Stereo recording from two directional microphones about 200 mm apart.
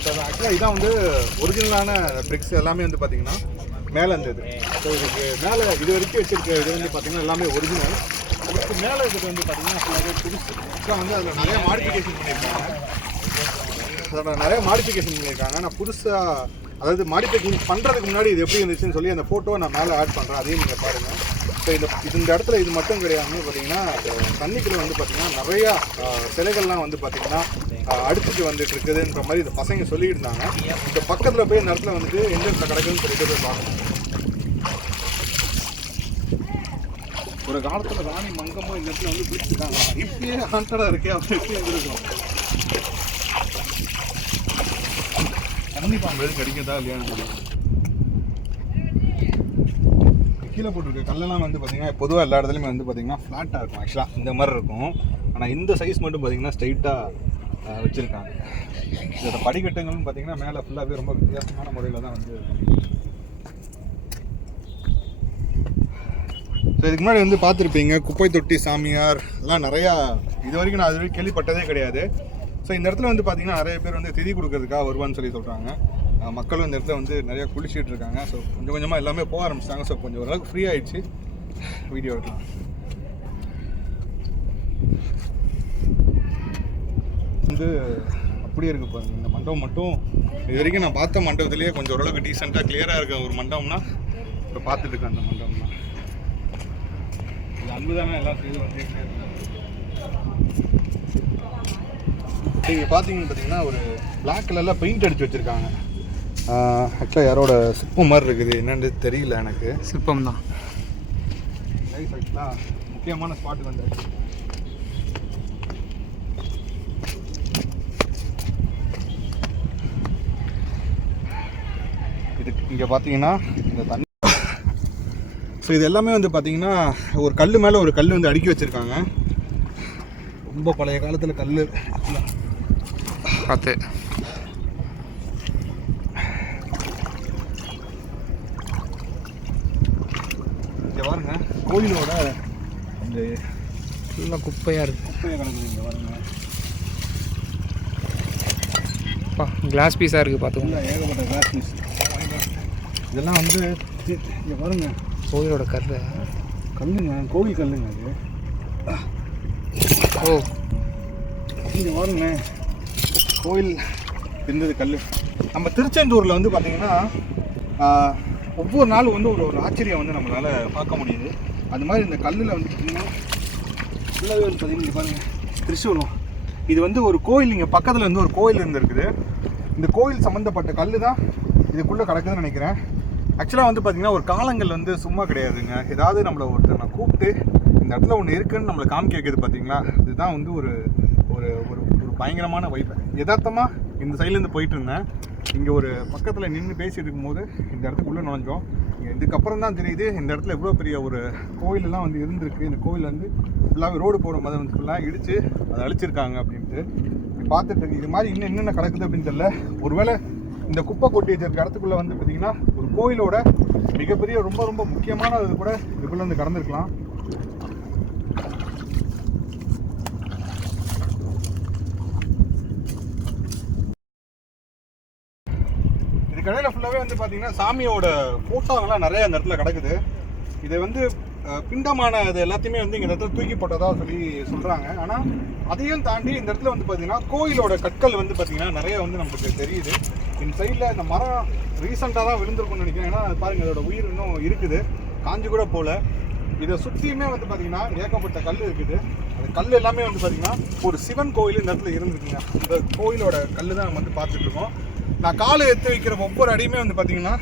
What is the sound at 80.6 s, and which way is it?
Speech, centre (ahead or behind).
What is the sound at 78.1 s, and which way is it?
Speech, 10° right (ahead or behind).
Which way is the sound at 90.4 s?
55° right (ahead or behind).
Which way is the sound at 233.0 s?
15° left (ahead or behind).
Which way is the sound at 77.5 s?
10° left (ahead or behind).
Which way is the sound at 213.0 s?
5° left (ahead or behind).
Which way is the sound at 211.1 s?
20° left (ahead or behind).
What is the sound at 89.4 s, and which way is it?
Speech, 25° right (ahead or behind).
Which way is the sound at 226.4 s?
20° right (ahead or behind).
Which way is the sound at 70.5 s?
20° right (ahead or behind).